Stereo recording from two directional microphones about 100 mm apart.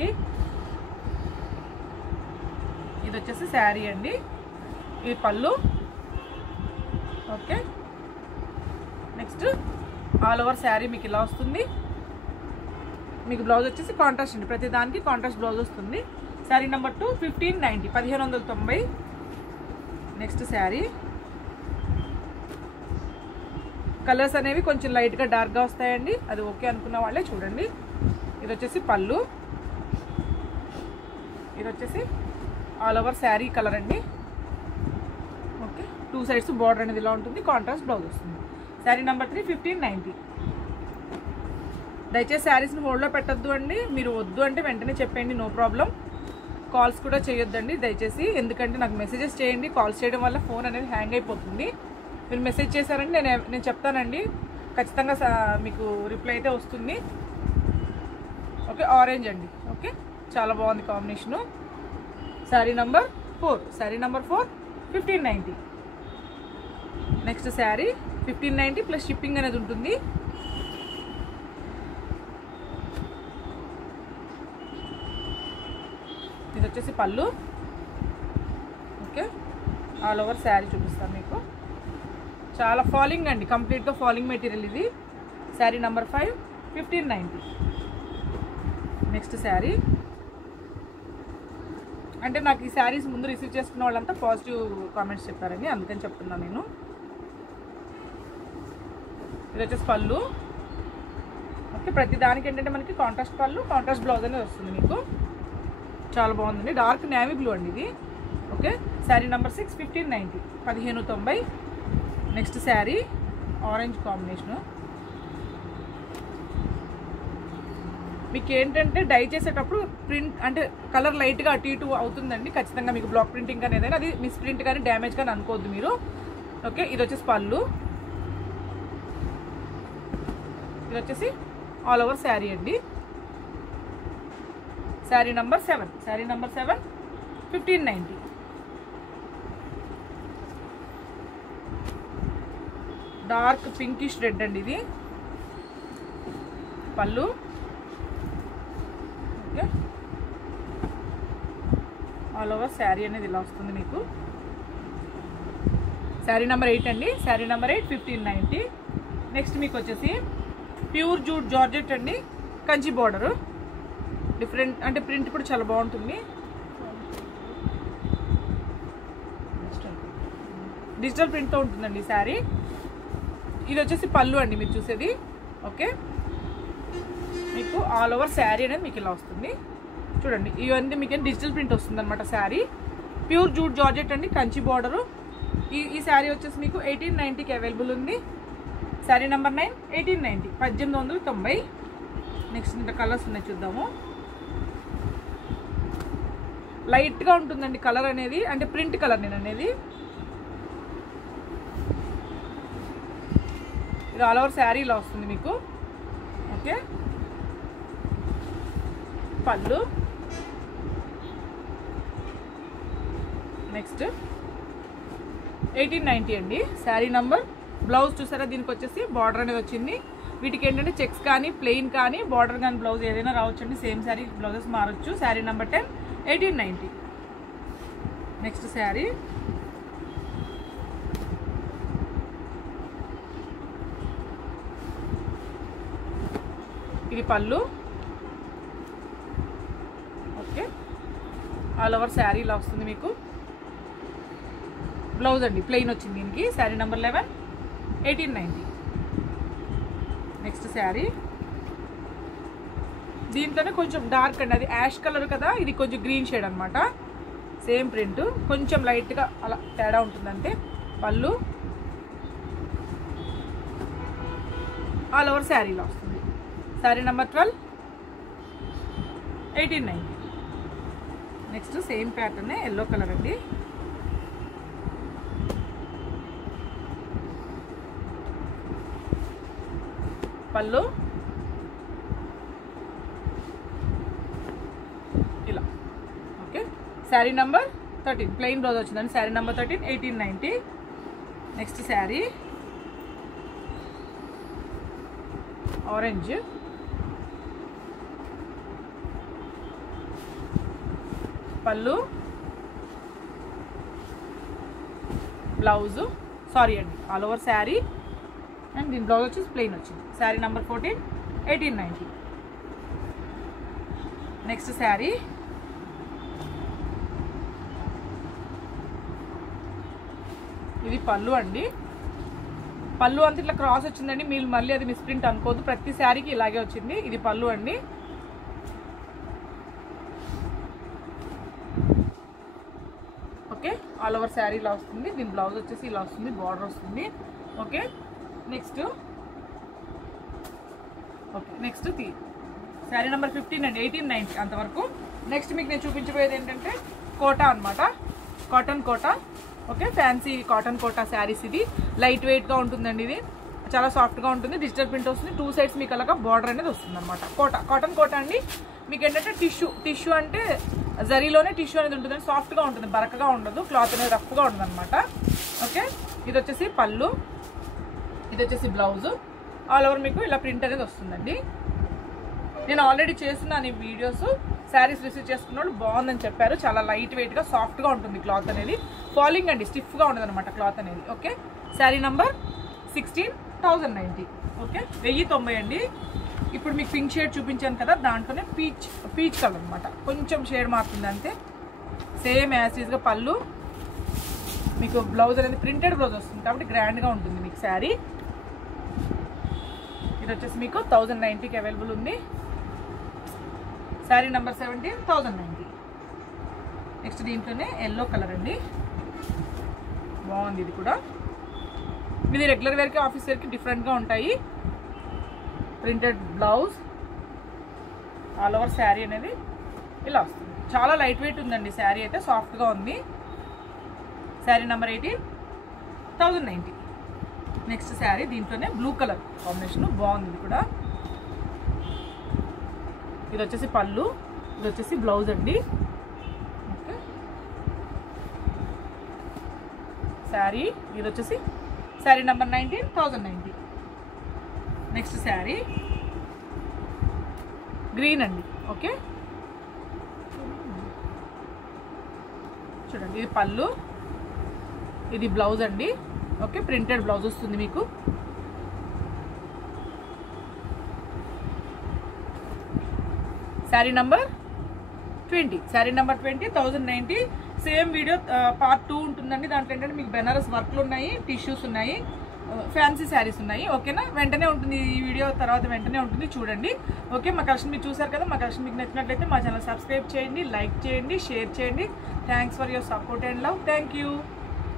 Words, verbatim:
ఇది వచ్చేసి శారీ అండి, ఈ పళ్ళు. Okay, next all over sari మీకు ఇలా వస్తుంది. మీకు బ్లౌజ్ వచ్చేసి కాంట్రాస్ట్ అండి, ప్రతి దానికి కాంట్రాస్ట్ బ్లౌజ్ వస్తుంది. Sari number two fifteen ninety పదిహేను వందల తొంభై. నెక్స్ట్ శారీ కలర్స్ అనేవి కొంచెం లైట్గా డార్క్గా వస్తాయండి, అది ఓకే అనుకున్న వాళ్ళే చూడండి. ఇది వచ్చేసి పళ్ళు, ఇది వచ్చేసి ఆల్ ఓవర్ శారీ కలర్ అండి. ఓకే, టూ సైడ్స్ బార్డర్ అనేది ఇలా ఉంటుంది, కాంట్రాస్ట్ బ్లౌజ్ వస్తుంది. Sari number three fifteen ninety. దయచేసి శారీస్ని హోల్డ్లో పెట్టద్దు అండి, మీరు వద్దు అంటే వెంటనే చెప్పండి, నో ప్రాబ్లం. కాల్స్ కూడా చేయొద్దండి దయచేసి, ఎందుకంటే నాకు మెసేజెస్ చేయండి. కాల్స్ చేయడం వల్ల ఫోన్ అనేది హ్యాంగ్ అయిపోతుంది. మీరు మెసేజ్ చేశారంటే నేను నేను చెప్తానండి, ఖచ్చితంగా మీకు రిప్లై అయితే వస్తుంది. ఓకే, ఆరెంజ్ అండి. ఓకే, చాలా బాగుంది combination. Sari number four sari number four fifteen ninety. Next sari fifteen ninety plus shipping అనేది ఉంటుంది. ఇది వచ్చేసి పళ్ళు. ఓకే, ఆల్ ఓవర్ శారీ చూపిస్తాను మీకు. చాలా ఫాలింగ్ అండి, కంప్లీట్గా ఫాలింగ్ మెటీరియల్ ఇది. Sari number five fifteen ninety. Next sari అంటే నాకు ఈ శారీస్ ముందు రిసీవ్ చేసుకున్న వాళ్ళంతా పాజిటివ్ కామెంట్స్ చెప్పారని అందుకని చెప్తున్నాను నేను. ఇది వచ్చేసి పళ్ళు. ఓకే, ప్రతి దానికి ఏంటంటే మనకి కాంట్రాస్ట్ పళ్ళు, కాంట్రాస్ట్ బ్లౌజ్ అనేది వస్తుంది మీకు. చాలా బాగుందండి, డార్క్ నేవీ బ్లూ అండి ఇది. Okay, sari number six fifteen ninety పదిహేను తొంభై. Next sari orange combination. మీకు ఏంటంటే డై చేసేటప్పుడు ప్రింట్ అంటే కలర్ లైట్గా అటు ఇటు అవుతుందండి, ఖచ్చితంగా మీకు బ్లాక్ ప్రింటింగ్ కానీ ఏదైనా అది మిస్ ప్రింట్ కానీ డ్యామేజ్ కానీ అనుకోవద్దు మీరు. ఓకే, ఇది వచ్చేసి పళ్ళు, ఇది వచ్చేసి ఆల్ ఓవర్ శారీ అండి. Sari number seven sari number seven fifteen ninety. Dark pinkish red అండి ఇది. పళ్ళు. ఓకే, ఆల్ ఓవర్ శారీ అనేది ఇలా వస్తుంది మీకు. శారీ నెంబర్ ఎయిట్ అండి, sari number eight fifteen ninety. Next మీకు వచ్చేసి ప్యూర్ జూట్ జార్జెట్ అండి, కంచి బార్డరు. డిఫరెంట్ అంటే ప్రింట్ కూడా చాలా బాగుంటుంది. డిజిటల్ ప్రింట్తో ఉంటుందండి శారీ. ఇది వచ్చేసి పళ్ళు అండి మీరు చూసేది. ఓకే, మీకు ఆల్ ఓవర్ శారీ అనేది మీకు ఇలా వస్తుంది చూడండి. ఇవన్నీ మీకు డిజిటల్ ప్రింట్ వస్తుంది అనమాట శారీ. ప్యూర్ జూట్ జార్జెట్ అండి, కంచి బార్డరు. ఈ ఈ శారీ వచ్చేసి మీకు ఎయిటీన్ నైంటీకి అవైలబుల్ ఉంది. Sari number nine eighteen ninety పద్దెనిమిది వందల తొంభై. నెక్స్ట్ ఇంత కలర్స్ ఉన్నాయి చూద్దాము. లైట్గా ఉంటుందండి కలర్ అనేది, అంటే ప్రింట్ కలర్ నేను అనేది. ఇది ఆల్ ఓవర్ శారీ ఇలా వస్తుంది మీకు. ఓకే, పళ్ళు. నెక్స్ట్ ఎయిటీన్ నైంటీ అండి శారీ నంబర్. బ్లౌజ్ చూసారా, దీనికి వచ్చేసి బార్డర్ అనేది వచ్చింది. వీటికి ఏంటంటే చెక్స్ కానీ ప్లెయిన్ కానీ బార్డర్ కానీ బ్లౌజ్ ఏదైనా రావచ్చండి, సేమ్ శారీ బ్లౌజెస్ మారచ్చు. Sari number ten eighteen ninety. Next sari ఇది పళ్ళు. ఓకే, ఆల్ ఓవర్ శారీ ఇలా వస్తుంది మీకు. బ్లౌజ్ అండి ప్లెయిన్ వచ్చింది దీనికి. Sari number eleven, eighteen ninety. Next sari దీంట్లోనే కొంచెం డార్క్ అండి, అది యాష్ కలర్ కదా, ఇది కొంచెం గ్రీన్ షేడ్ అనమాట. సేమ్ ప్రింట్, కొంచెం లైట్గా అలా తేడా ఉంటుందంటే. పళ్ళు ఆల్ ఓవర్ శారీలో వస్తుంది. Sari number twelve, eighteen ninety. Next same pattern yellow colour అండి. పళ్ళు ఇలా. Okay, sari number thirteen plain blouse వచ్చిందండి. Sari number thirteen, eighteen ninety. Next sari orange, పళ్ళు, బ్లౌజు సారీ అండి ఆల్ ఓవర్ శారీ అండ్ దీని బ్లౌజ్ వచ్చేసి ప్లెయిన్ వచ్చింది. Sari number fourteen, eighteen ninety. Next sari ఇది పళ్ళు అండి. పళ్ళు అంతా ఇట్లా క్రాస్ వచ్చిందండి, మీరు మళ్ళీ అది మిస్ప్రింట్ అనుకోవద్దు, ప్రతి శారీకి ఇలాగే వచ్చింది. ఇది పళ్ళు అండి. ఓకే, ఆల్ ఓవర్ శారీ ఇలా వస్తుంది. దీని బ్లౌజ్ వచ్చేసి ఇలా వస్తుంది, బార్డర్ వస్తుంది. ఓకే, నెక్స్ట్ ఓకే నెక్స్ట్ తీ శారీ నెంబర్ ఫిఫ్టీన్ అండి, ఎయిటీన్ నైంటీ అంతవరకు. నెక్స్ట్ మీకు నేను చూపించబోయేది ఏంటంటే కోటా అనమాట, cotton quota. Okay, fancy cotton quota saris. ఇది లైట్ వెయిట్గా ఉంటుందండి, ఇది చాలా సాఫ్ట్గా ఉంటుంది, డిజిటల్ ప్రింట్ వస్తుంది. టూ సైడ్స్ మీకు అలాగా బార్డర్ అనేది వస్తుంది అనమాట. కోటా కాటన్ కోటా అండి. మీకు ఏంటంటే టిష్యూ టిష్యూ అంటే జరీలోనే టిష్యూ అనేది ఉంటుంది, సాఫ్ట్గా ఉంటుంది, బరకగా ఉండదు, క్లాత్ అనేది రఫ్గా ఉంటుంది అనమాట. ఓకే, ఇది వచ్చేసి పళ్ళు, ఇది వచ్చేసి బ్లౌజు. ఆల్ ఓవర్ మీకు ఇలా ప్రింట్ అనేది వస్తుందండి. నేను ఆల్రెడీ చేస్తున్నాను ఈ వీడియోస్. శారీస్ రిసీవ్ చేసుకున్న వాళ్ళు బాగుందని చెప్పారు. చాలా లైట్ వెయిట్గా సాఫ్ట్గా ఉంటుంది క్లాత్ అనేది, ఫాలింగ్ అండి, స్టిఫ్గా ఉండదు అనమాట క్లాత్ అనేది. Okay, sari number sixteen thousand ninety. Okay, వెయ్యి తొంభై అండి. ఇప్పుడు మీకు పింక్ షేడ్ చూపించాను కదా, దాంట్లోనే పీచ్ పీచ్ కలర్ అనమాట, కొంచెం షేడ్ మారుతుంది అంతే. సేమ్ యాజ్ ఈజ్గా పళ్ళు, మీకు బ్లౌజ్ అనేది ప్రింటెడ్ బ్లౌజ్ వస్తుంది కాబట్టి గ్రాండ్గా ఉంటుంది మీకు శారీ. ఇది వచ్చేసి మీకు థౌజండ్ నైంటీకి అవైలబుల్ ఉంది. Sari number seventeen, thousand ninety. Next దీంట్లోనే ఎల్లో కలర్ అండి, బాగుంది ఇది కూడా. ఇది రెగ్యులర్ వేర్కి ఆఫీస్ వేర్కి డిఫరెంట్గా ఉంటాయి. Printed blouse, all over sari అనేది ఇలా వస్తుంది. చాలా లైట్ వెయిట్ ఉందండి శారీ అయితే, సాఫ్ట్గా ఉంది. Sari number eighteen, thousand ninety. Next sari దీంట్లోనే బ్లూ కలర్ కాంబినేషన్, బాగుంది ఇది కూడా. ఇది వచ్చేసి పళ్ళు, ఇది వచ్చేసి బ్లౌజ్ అండి. ఓకే, శారీ ఇది వచ్చేసి sari number nineteen, thousand ninety. Next sari green అండి. ఓకే, చూడండి ఇది పళ్ళు, ఇది బ్లౌజ్ అండి. ఓకే, ప్రింటెడ్ బ్లౌజ్ వస్తుంది మీకు. Sari number twenty, sari number twenty, thousand ninety. Same video part two ఉంటుందండి. దాంట్లో ఏంటంటే మీకు బెనారస్ వర్క్లు ఉన్నాయి, టిష్యూస్ ఉన్నాయి, ఫ్యాన్సీ శారీస్ ఉన్నాయి. ఓకేనా, వెంటనే ఉంటుంది ఈ వీడియో, తర్వాత వెంటనే ఉంటుంది, చూడండి. ఓకే, మా కలెక్షన్ మీరు చూసారు కదా, మా కలెక్షన్ మీకు నచ్చినట్లయితే మా ఛానల్ సబ్స్క్రైబ్ చేయండి, లైక్ చేయండి, షేర్ చేయండి. Thanks for your support and love. Thank you.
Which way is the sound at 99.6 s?
Centre (ahead or behind).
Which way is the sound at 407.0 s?
5° right (ahead or behind).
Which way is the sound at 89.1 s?
5° left (ahead or behind).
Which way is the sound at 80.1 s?
Centre (ahead or behind).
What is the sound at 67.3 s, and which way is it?
Speech, 5° left (ahead or behind).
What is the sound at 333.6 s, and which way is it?
A woman's voice, centre (ahead or behind).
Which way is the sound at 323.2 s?
15° right (ahead or behind).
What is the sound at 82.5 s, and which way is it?
Speech, 5° right (ahead or behind).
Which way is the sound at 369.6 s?
5° right (ahead or behind).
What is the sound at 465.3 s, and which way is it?
A woman's voice, 5° right (ahead or behind).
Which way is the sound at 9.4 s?
10° right (ahead or behind).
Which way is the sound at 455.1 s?
5° right (ahead or behind).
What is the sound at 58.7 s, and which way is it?
A man's voice, 5° right (ahead or behind).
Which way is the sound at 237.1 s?
Centre (ahead or behind).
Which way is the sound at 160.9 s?
5° left (ahead or behind).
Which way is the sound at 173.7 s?
Centre (ahead or behind).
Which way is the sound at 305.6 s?
Centre (ahead or behind).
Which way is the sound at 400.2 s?
15° right (ahead or behind).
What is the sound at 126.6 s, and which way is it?
A woman's voice, 5° right (ahead or behind).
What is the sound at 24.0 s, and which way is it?
A woman's voice, 5° left (ahead or behind).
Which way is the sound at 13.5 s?
5° left (ahead or behind).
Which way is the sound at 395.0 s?
25° right (ahead or behind).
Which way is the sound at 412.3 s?
Centre (ahead or behind).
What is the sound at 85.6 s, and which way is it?
A woman's voice, 10° right (ahead or behind).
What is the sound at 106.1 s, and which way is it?
A woman's voice, centre (ahead or behind).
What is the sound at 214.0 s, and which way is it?
A woman's voice, centre (ahead or behind).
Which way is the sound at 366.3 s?
10° right (ahead or behind).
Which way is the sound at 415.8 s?
35° right (ahead or behind).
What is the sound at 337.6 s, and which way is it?
Speech, 10° right (ahead or behind).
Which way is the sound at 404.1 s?
10° right (ahead or behind).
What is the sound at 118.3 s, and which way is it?
A woman's voice, 5° left (ahead or behind).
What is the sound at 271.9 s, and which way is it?
A woman's voice, centre (ahead or behind).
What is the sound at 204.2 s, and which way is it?
A woman's voice, centre (ahead or behind).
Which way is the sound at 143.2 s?
Centre (ahead or behind).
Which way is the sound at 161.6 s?
Centre (ahead or behind).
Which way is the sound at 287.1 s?
5° left (ahead or behind).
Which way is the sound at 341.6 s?
15° right (ahead or behind).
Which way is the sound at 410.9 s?
Centre (ahead or behind).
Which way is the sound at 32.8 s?
Centre (ahead or behind).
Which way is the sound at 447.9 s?
10° right (ahead or behind).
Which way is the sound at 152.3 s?
Centre (ahead or behind).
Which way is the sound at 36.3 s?
10° left (ahead or behind).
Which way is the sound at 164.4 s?
Centre (ahead or behind).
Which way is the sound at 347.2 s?
10° right (ahead or behind).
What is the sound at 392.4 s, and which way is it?
Speech, centre (ahead or behind).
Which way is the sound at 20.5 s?
Centre (ahead or behind).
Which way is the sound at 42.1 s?
Centre (ahead or behind).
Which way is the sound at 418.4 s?
10° right (ahead or behind).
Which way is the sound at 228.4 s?
5° right (ahead or behind).